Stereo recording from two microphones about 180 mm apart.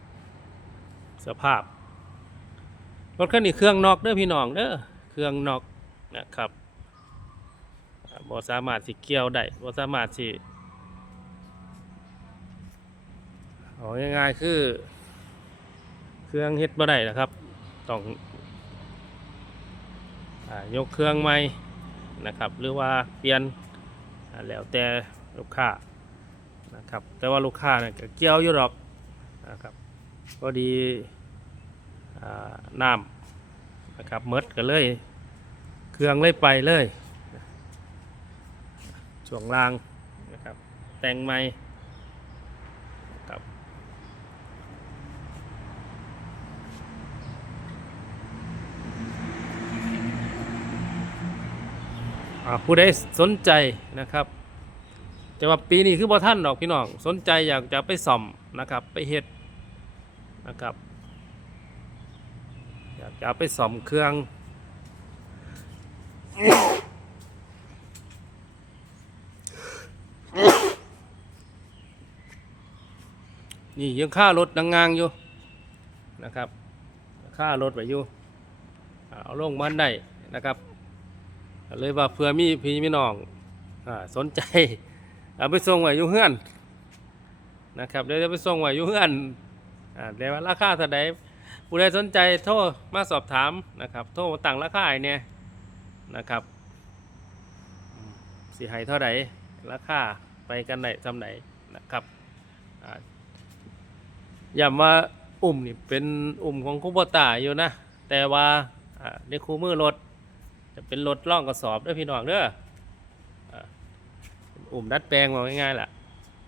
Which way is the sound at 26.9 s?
10° right (ahead or behind).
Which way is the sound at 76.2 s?
Centre (ahead or behind).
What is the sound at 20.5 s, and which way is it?
Speech, 5° left (ahead or behind).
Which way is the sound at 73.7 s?
5° right (ahead or behind).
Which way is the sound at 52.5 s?
10° right (ahead or behind).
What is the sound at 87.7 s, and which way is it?
Speech, 10° right (ahead or behind).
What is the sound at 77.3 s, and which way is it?
Speech, 15° right (ahead or behind).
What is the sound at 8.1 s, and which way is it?
Speech, 5° right (ahead or behind).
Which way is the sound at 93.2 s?
5° right (ahead or behind).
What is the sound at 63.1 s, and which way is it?
Speech, 10° right (ahead or behind).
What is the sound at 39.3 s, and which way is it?
Speech, 20° right (ahead or behind).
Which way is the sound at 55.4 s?
20° right (ahead or behind).